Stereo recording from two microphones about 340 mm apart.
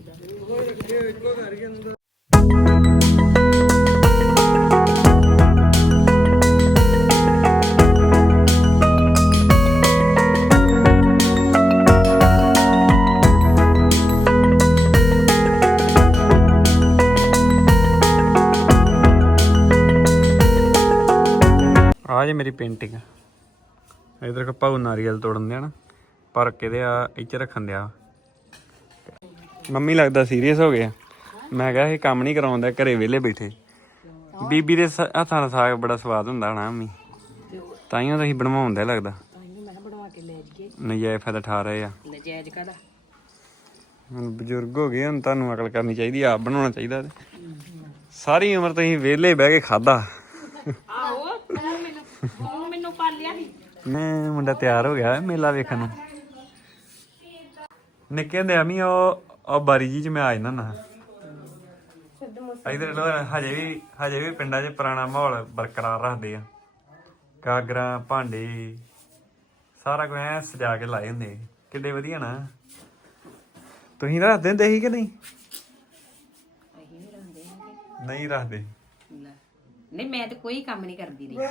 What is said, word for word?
ਆ ਜੇ ਮੇਰੀ ਪੇਂਟਿੰਗ ਇਧਰ ਕ ਭਾਉ ਨਾਰੀਅਲ ਤੋੜਨ ਦਿਆ ਨਾ ਪਰ ਕਿਹਦੇ ਆ ਇੱਥੇ ਰੱਖਣ ਦਿਆ। ਮੰਮੀ ਲੱਗਦਾ ਸੀਰੀਅਸ ਹੋ ਗਿਆ। ਮੈਂ ਕਿਹਾ ਇਹ ਕੰਮ ਨਹੀਂ ਕਰਾਉਂਦਾ ਘਰੇ ਵਿਹਲੇ ਬੈਠੇ। ਬੀਬੀ ਦੇ ਹੱਥਾਂ ਦਾ ਸਾਗ ਬੜਾ ਸਵਾਦ ਹੁੰਦਾ ਹੋਣਾ ਮੰਮੀ, ਤਾਈਓ ਤੁਸੀਂ ਬਣਵਾਉਂਦਾ ਲੱਗਦਾ। ਨਜਾਇਜ਼ ਫਾਇਦਾ ਠਾ ਰਹੇ ਆ। ਹੁਣ ਬਜ਼ੁਰਗ ਹੋ ਗਏ, ਹੁਣ ਤੁਹਾਨੂੰ ਅਕਲ ਕਰਨੀ ਚਾਹੀਦੀ, ਆਪ ਬਣਾਉਣਾ ਚਾਹੀਦਾ। ਸਾਰੀ ਉਮਰ ਤੁਸੀਂ ਵਿਹਲੇ ਬਹਿ ਕੇ ਖਾਧਾ। ਮੈਂ ਮੁੰਡਾ ਤਿਆਰ ਹੋ ਗਿਆ ਮੇਲਾ ਵੇਖਣ ਨੂੰ। ਨਿੱਕੇ ਹੁੰਦੇ ਆ ਮੀ ਉਹ ਉਹ ਬਾਰੀ ਜੀ ਚ ਮੈਂ ਆ ਜਾਂਦਾ ਨਾ। ਇਧਰ ਹਜੇ ਵੀ ਹਜੇ ਵੀ ਪਿੰਡਾਂ 'ਚ ਪੁਰਾਣਾ ਮਾਹੌਲ ਬਰਕਰਾਰ ਰੱਖਦੇ ਆ। ਗਾਗਰਾਂ ਭਾਂਡੇ ਸਾਰਾ ਕੁਝ ਐ ਸਜਾ ਕੇ ਲਾਏ ਹੁੰਦੇ, ਕਿੱਡੇ ਵਧੀਆ ਨਾ। ਤੁਸੀਂ ਰੱਖਦੇ ਹੁੰਦੇ ਸੀ ਕਿ ਨਹੀਂ? ਨਹੀਂ ਰੱਖਦੇ। ਨਹੀਂ ਮੈਂ ਤੇ ਕੋਈ ਕੰਮ ਨਹੀਂ ਕਰਦੀ ਰਹੀ।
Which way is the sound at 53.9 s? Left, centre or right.
Centre.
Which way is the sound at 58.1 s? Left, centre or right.
Centre.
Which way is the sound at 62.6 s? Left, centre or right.
Centre.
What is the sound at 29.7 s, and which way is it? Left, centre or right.
Speech, centre.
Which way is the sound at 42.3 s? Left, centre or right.
Left.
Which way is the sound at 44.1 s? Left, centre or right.
Centre.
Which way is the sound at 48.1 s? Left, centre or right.
Centre.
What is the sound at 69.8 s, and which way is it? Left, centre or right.
A man's voice, centre.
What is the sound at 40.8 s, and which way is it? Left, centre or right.
Speech, centre.